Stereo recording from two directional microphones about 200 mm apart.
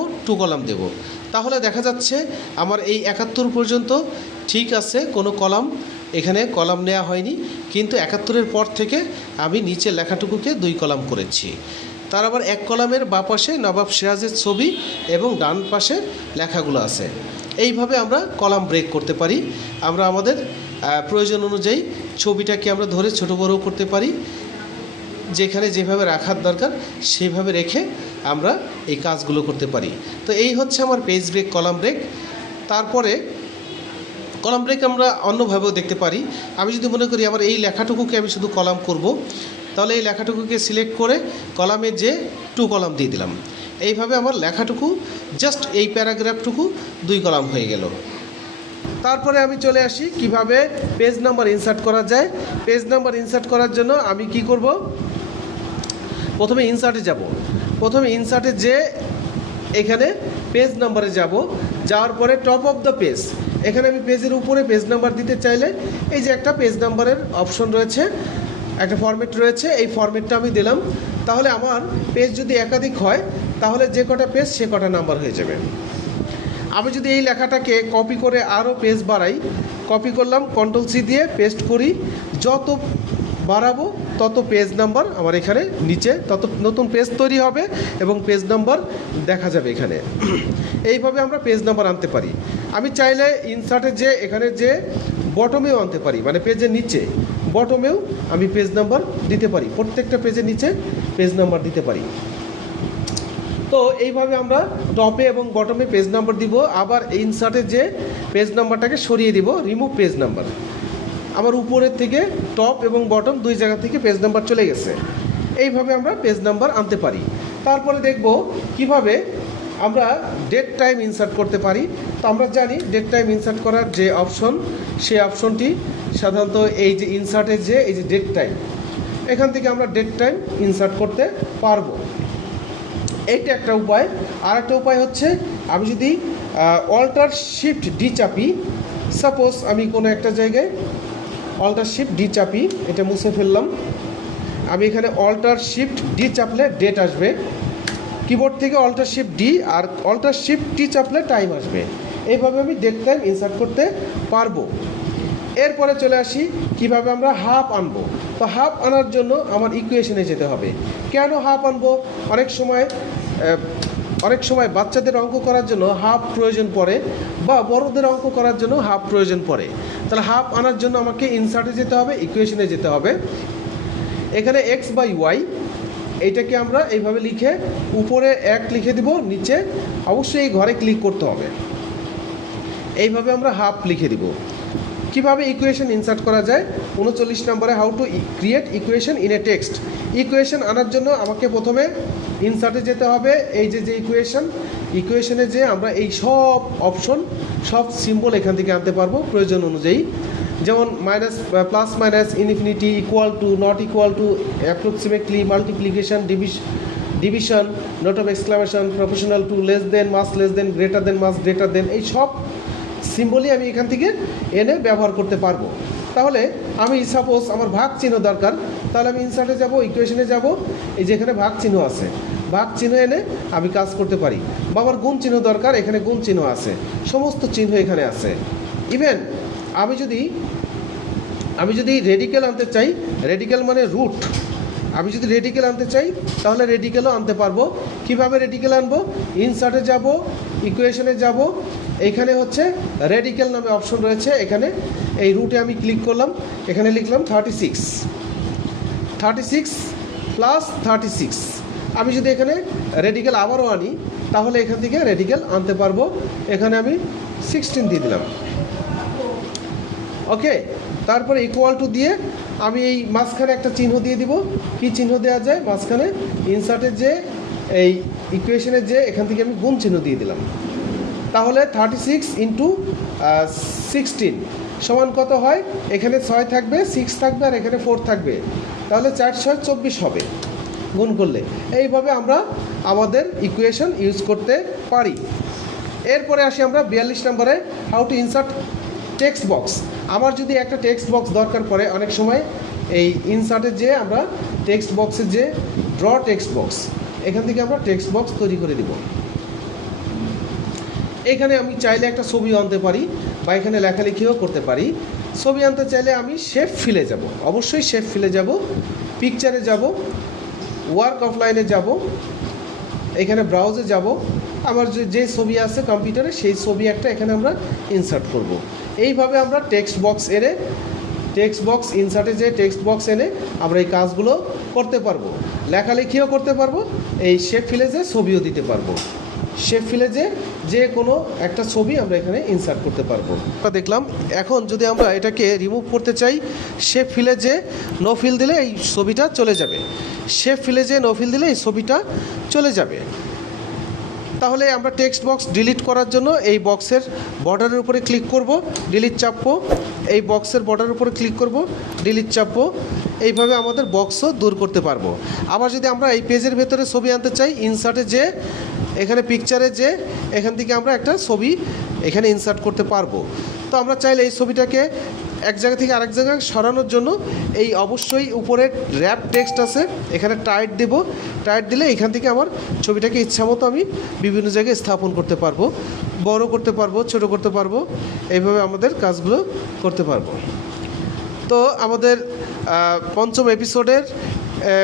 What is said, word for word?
Two column দেব। তাহলে দেখা যাচ্ছে আমার এই একাত্তর পর্যন্ত ঠিক আছে, কোনো কলাম এখানে কলাম নেওয়া হয়নি, কিন্তু একাত্তরের পর থেকে আমি নিচে লেখাটুকুকে দুই কলাম করেছি। তার আবার এক কলামের বাঁ পাশে নবাব সিরাজের ছবি এবং ডান পাশে লেখাগুলো আছে। এইভাবে আমরা কলাম ব্রেক করতে পারি। আমরা আমাদের প্রয়োজন অনুযায়ী ছবিটাকে আমরা ধরে ছোটো বড়ও করতে পারি, যেখানে যেভাবে রাখার দরকার সেইভাবে রেখে আমরা এই কাজগুলো করতে পারি। তো এই হচ্ছে আমার পেজ ব্রেক, কলাম ব্রেক। তারপরে কলাম ব্রেক আমরা অন্যভাবেও দেখতে পারি। আমি যদি মনে করি আমার এই লেখাটুকুকে আমি শুধু কলাম করব, তাহলে এই লেখাটুকুকে সিলেক্ট করে কলামে যে টু কলাম দিয়ে দিলাম। এইভাবে আমার লেখাটুকু জাস্ট এই প্যারাগ্রাফটুকু দুই কলাম হয়ে গেল। তারপরে আমি চলে আসি কিভাবে পেজ নাম্বার ইনসার্ট করা যায়। পেজ নাম্বার ইনসার্ট করার জন্য আমি কি করব, প্রথমে ইনসার্টে যাব। প্রথমে ইনসার্টে যে এখানে পেজ নাম্বারে যাব, যাওয়ার পরে টপ অফ দ্য পেজ, এখানে আমি পেজের উপরে পেজ নাম্বার দিতে চাইলে এই যে একটা পেজ নাম্বারের অপশন রয়েছে, একটা ফরম্যাট রয়েছে, এই ফরম্যাটটা আমি দিলাম। তাহলে আমার পেজ যদি একাধিক হয় তাহলে যে কটা পেজ সে কটা নাম্বার হয়ে যাবে। আমি যদি এই লেখাটাকে কপি করে আরও পেজ বাড়াই, কপি করলাম, কন্ট্রোল সি দিয়ে পেস্ট করি, যত বাড়াবো তত পেজ নাম্বার আমার এখানে নিচে তত নতুন পেজ তৈরি হবে এবং পেজ নাম্বার দেখা যাবে এখানে। এইভাবে আমরা পেজ নাম্বার আনতে পারি। আমি চাইলে ইনসার্টে যে এখানে যে বটমেও আনতে পারি, মানে পেজের নিচে বটমেও আমি পেজ নাম্বার দিতে পারি, প্রত্যেকটা পেজের নিচে পেজ নাম্বার দিতে পারি। তো এইভাবে আমরা টপে এবং বটমে পেজ নাম্বার দিব। আবার ইনসার্টে যে পেজ নাম্বারটাকে সরিয়ে দিব, রিমুভ পেজ নাম্বার। আমার উপরের থেকে টপ এবং বটম দুই জায়গা থেকে পেজ নাম্বার চলে গেছে। এইভাবে আমরা পেজ নাম্বার আনতে পারি। তারপরে দেখব কিভাবে আমরা ডেট টাইম ইনসার্ট করতে পারি। তো আমরা জানি ডেট টাইম ইনসার্ট করার যে অপশন, সেই অপশনটি সাধারণত এই যে ইনসার্টের যে এই যে ডেট টাইম, এখান থেকে আমরা ডেট টাইম ইনসার্ট করতে পারবো। এইটা একটা উপায়। আর একটা উপায় হচ্ছে আমি যদি অল্টার শিফট ডি চাপি, সাপোজ আমি কোনো একটা জায়গায় অল্টার শিফট ডি চাপি, এটা মুছে ফেললাম। আমি এখানে অল্টার শিফট ডি চাপলে ডেট আসবে, কিবোর্ড থেকে অল্টার শিফট ডি আর অল্টার শিফট টি চাপলে টাইম আসবে। এইভাবে আমি ডেট টাইম ইনসার্ট করতে পারবো। এরপরে চলে আসি কিভাবে আমরা হাফ আনবো। তো হাফ আনার জন্য আমার ইকুয়েশনে যেতে হবে। কেন হাফ আনবো? অনেক সময় অনেক সময় বাচ্চাদের অঙ্ক করার জন্য হাফ প্রয়োজন পড়ে, বা বড়দের অঙ্ক করার জন্য হাফ প্রয়োজন পড়ে। তাহলে হাফ আনার জন্য আমাকে ইনসার্টে যেতে হবে, ইকুয়েশনে যেতে হবে। এখানে এক্স বাই ওয়াই, এইটাকে আমরা এইভাবে লিখে উপরে এক লিখে দিব, নিচে অবশ্যই এই ঘরে ক্লিক করতে হবে। এইভাবে আমরা হাফ লিখে দিব। কিভাবে ইকুয়েশন ইনসার্ট করা যায়? উনচল্লিশ নম্বরে how to create equation in a text. Equation আনার জন্য আমাকে প্রথমে ইনসার্টে যেতে হবে, এই যে যে ইকুয়েশন ইকুয়েশনে যে আমরা এই সব অপশন সব সিম্বল এখান থেকে আনতে পারবো প্রয়োজন অনুযায়ী। যেমন minus plus minus infinity equal to not equal to approximately multiplication division division note of exclamation professional two less than mass less than greater than mass greater than এই সব সিম্বলই আমি এখান থেকে এনে ব্যবহার করতে পারবো। তাহলে আমি সাপোজ আমার ভাগ চিহ্ন দরকার, তাহলে আমি ইনসার্টে যাব, ইকুয়েশনে যাব, এই যেখানে ভাগ চিহ্ন আছে ভাগ চিহ্ন এনে আমি কাজ করতে পারি। বা আমার গুণ চিহ্ন দরকার, এখানে গুণ চিহ্ন আছে, সমস্ত চিহ্ন এখানে আছে। ইভেন আমি যদি আমি যদি রেডিক্যাল আনতে চাই, রেডিক্যাল মানে রুট, আমি যদি রেডিক্যাল আনতে চাই তাহলে রেডিক্যালও আনতে পারবো। কিভাবে রেডিক্যাল আনবো? ইনসার্টে যাব, ইকুয়েশনে যাব, এইখানে হচ্ছে রেডিক্যাল নামে অপশন রয়েছে, এখানে এই রুটে আমি ক্লিক করলাম, এখানে লিখলাম thirty six thirty six plus thirty six. আমি যদি এখানে রেডিক্যাল আবারও আনি তাহলে এখান থেকে রেডিক্যাল আনতে পারবো। এখানে আমি সিক্সটিন দিয়ে দিলাম, ওকে। তারপরে ইকুয়াল টু দিয়ে আমি এই মাঝখানে একটা চিহ্ন দিয়ে দিব। কি চিহ্ন দেওয়া যায়? মাঝখানে ইনসার্টের যে এই ইকুয়েশনের যে এখান থেকে আমি গুণ চিহ্ন দিয়ে দিলাম। তাহলে থার্টি সিক্স ইন্টু সিক্সটিন সমান কত হয়? এখানে ছয় থাকবে, সিক্স থাকবে, আর এখানে ফোর থাকবে, তাহলে চার ছয় চব্বিশ হবে গুণ করলে। এইভাবে আমরা আমাদের ইকুয়েশন ইউজ করতে পারি। এরপরে আসি আমরা বিয়াল্লিশ নম্বরে, how to insert text box. আমার যদি একটা টেক্সট বক্স দরকার পড়ে, অনেক সময় এই ইনসার্টের যে আমরা টেক্সট বক্সের যে ড্র টেক্সট বক্স, এখান থেকে আমরা টেক্সট বক্স তৈরি করে দিব। এখানে আমি চাইলে একটা ছবি আনতে পারি বা এখানে লেখালেখিও করতে পারি। ছবি আনতে চাইলে আমি শেপ ফিলে যাব, অবশ্যই শেপ ফিলে যাব, পিকচারে যাব, ওয়ার্ক অফলাইনে যাব, এখানে ব্রাউজে যাব, আমার যে ছবি আছে কম্পিউটারে সেই ছবি একটা এখানে আমরা ইনসার্ট করব। এইভাবে আমরা টেক্সট বক্স এনে টেক্সট বক্স ইনসার্টে যে টেক্সট বক্স এনে আমরা এই কাজগুলো করতে পারবো, লেখালেখিও করতে পারবো, এই শেপ ফিলে যে ছবিও দিতে পারবো। শেপ ফিলে যে যে কোনো একটা ছবি আমরা এখানে ইনসার্ট করতে পারবো। দেখলাম এখন যদি আমরা এটাকে রিমুভ করতে চাই, শেপ ফিলে যে নো ফিল দিলে এই ছবিটা চলে যাবে। শেপ ফিলে যে নো ফিল দিলে এই ছবিটা চলে যাবে। তাহলে আমরা টেক্সট বক্স ডিলিট করার জন্য এই বক্সের বর্ডারের উপরে ক্লিক করব, ডিলিট চাপবো, এই বক্সের বর্ডারের উপরে ক্লিক করব, ডিলিট চাপবো। এইভাবে আমাদের বক্সও দূর করতে পারবো। আবার যদি আমরা এই পেজের ভেতরে ছবি আনতে চাই, ইনসার্টে যে এখানে পিকচারে যে এখান থেকে আমরা একটা ছবি এখানে ইনসার্ট করতে পারবো। তো আমরা চাইলে এই ছবিটাকে এক জায়গা থেকে আরেক জায়গায় সরানোর জন্য এই অবশ্যই উপরে র্যাপ টেক্সট আছে, এখানে টাইট দেব, টাইট দিলে এখান থেকে আমার ছবিটাকে ইচ্ছামতো আমি বিভিন্ন জায়গায় স্থাপন করতে পারবো, বড় করতে পারবো, ছোট করতে পারবো, এইভাবে আমাদের কাজগুলো করতে পারবো। তো আমাদের পঞ্চম এপিসোডের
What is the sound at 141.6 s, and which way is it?
A man's voice, 45° left (ahead or behind).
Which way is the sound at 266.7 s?
45° left (ahead or behind).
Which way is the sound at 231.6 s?
50° left (ahead or behind).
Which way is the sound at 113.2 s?
50° left (ahead or behind).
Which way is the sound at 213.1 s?
45° left (ahead or behind).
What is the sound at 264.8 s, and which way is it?
Speech, 45° left (ahead or behind).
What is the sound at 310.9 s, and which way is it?
Speech, 50° left (ahead or behind).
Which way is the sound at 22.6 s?
20° left (ahead or behind).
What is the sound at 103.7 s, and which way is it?
A man's voice, 35° left (ahead or behind).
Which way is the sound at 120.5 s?
55° left (ahead or behind).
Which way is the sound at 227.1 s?
50° left (ahead or behind).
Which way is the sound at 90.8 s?
50° left (ahead or behind).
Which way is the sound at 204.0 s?
45° left (ahead or behind).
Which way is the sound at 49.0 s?
60° left (ahead or behind).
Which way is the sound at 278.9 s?
50° left (ahead or behind).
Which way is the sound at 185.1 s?
50° left (ahead or behind).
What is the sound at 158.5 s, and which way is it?
A man's voice, 45° left (ahead or behind).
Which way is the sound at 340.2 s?
40° left (ahead or behind).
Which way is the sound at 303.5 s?
55° left (ahead or behind).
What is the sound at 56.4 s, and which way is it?
A man's voice, 55° left (ahead or behind).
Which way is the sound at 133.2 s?
45° left (ahead or behind).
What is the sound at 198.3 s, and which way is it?
A man's voice, 50° left (ahead or behind).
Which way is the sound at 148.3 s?
50° left (ahead or behind).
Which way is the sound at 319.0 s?
50° left (ahead or behind).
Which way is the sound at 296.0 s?
50° left (ahead or behind).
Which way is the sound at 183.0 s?
50° left (ahead or behind).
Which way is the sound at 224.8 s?
50° left (ahead or behind).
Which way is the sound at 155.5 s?
50° left (ahead or behind).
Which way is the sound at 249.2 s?
55° left (ahead or behind).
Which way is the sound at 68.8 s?
50° left (ahead or behind).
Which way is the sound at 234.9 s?
55° left (ahead or behind).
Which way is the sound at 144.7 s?
50° left (ahead or behind).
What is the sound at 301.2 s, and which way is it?
Speech, 55° left (ahead or behind).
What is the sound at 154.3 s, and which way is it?
A man's voice, 50° left (ahead or behind).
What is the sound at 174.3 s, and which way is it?
A man's voice, 55° left (ahead or behind).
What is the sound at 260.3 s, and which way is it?
Speech, 55° left (ahead or behind).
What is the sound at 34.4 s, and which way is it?
A man's voice, 25° left (ahead or behind).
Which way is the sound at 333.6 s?
40° left (ahead or behind).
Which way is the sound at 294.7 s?
50° left (ahead or behind).